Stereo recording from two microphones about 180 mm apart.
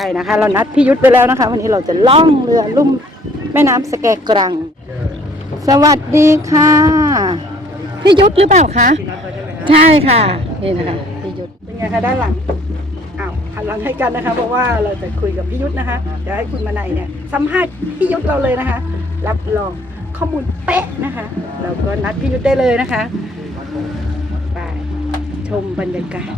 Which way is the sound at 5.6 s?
20° right (ahead or behind).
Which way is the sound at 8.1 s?
30° right (ahead or behind).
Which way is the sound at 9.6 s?
35° right (ahead or behind).